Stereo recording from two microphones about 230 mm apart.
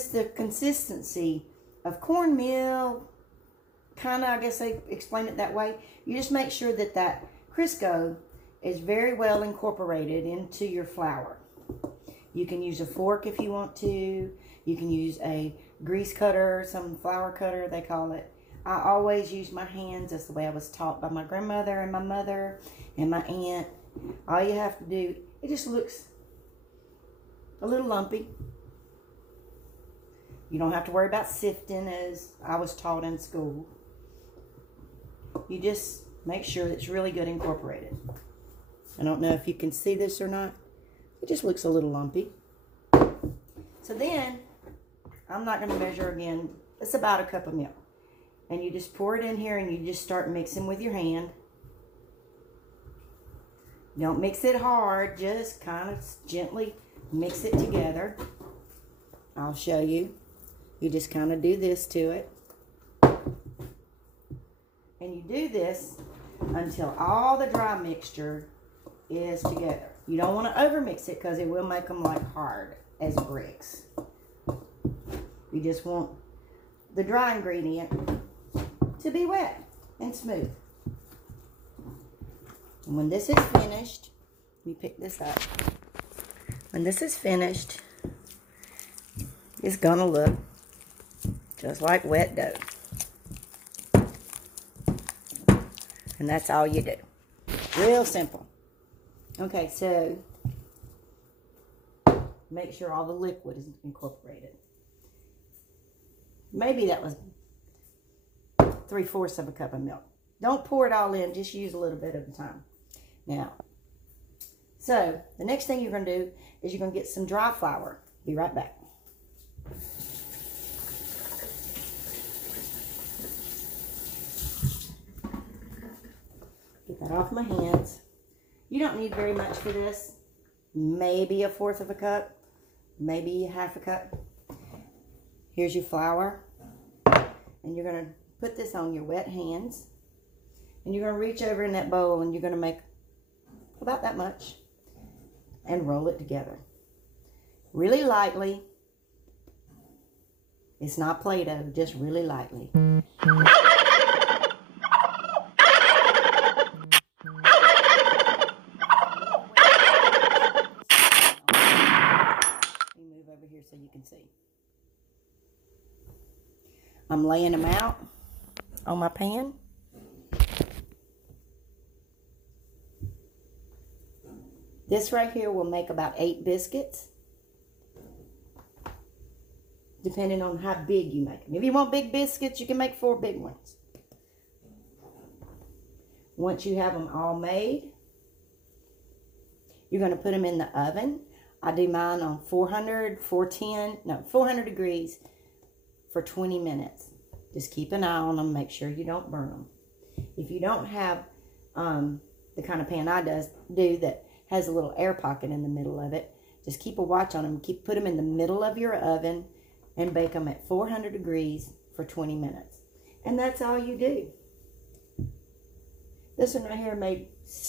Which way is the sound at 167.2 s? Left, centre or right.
Left.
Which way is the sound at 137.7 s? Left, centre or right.
Centre.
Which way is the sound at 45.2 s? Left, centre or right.
Centre.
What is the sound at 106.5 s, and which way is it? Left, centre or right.
Speech, centre.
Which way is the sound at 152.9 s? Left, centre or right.
Right.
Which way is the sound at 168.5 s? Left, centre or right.
Centre.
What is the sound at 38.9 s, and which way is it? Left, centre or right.
Speech, left.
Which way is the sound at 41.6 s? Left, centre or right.
Left.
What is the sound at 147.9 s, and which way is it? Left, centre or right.
Speech, centre.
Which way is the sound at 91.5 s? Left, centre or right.
Centre.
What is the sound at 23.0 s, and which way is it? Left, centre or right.
Speech, centre.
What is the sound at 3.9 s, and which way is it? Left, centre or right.
A woman's voice, centre.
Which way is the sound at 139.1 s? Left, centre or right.
Centre.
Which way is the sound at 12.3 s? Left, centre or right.
Centre.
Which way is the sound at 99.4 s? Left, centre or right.
Left.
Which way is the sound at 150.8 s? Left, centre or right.
Centre.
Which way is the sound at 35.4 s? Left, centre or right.
Centre.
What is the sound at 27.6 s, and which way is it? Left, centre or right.
Speech, centre.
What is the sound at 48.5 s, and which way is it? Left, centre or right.
Speech, centre.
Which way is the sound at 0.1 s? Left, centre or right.
Centre.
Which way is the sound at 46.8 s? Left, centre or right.
Centre.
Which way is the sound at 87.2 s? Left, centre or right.
Centre.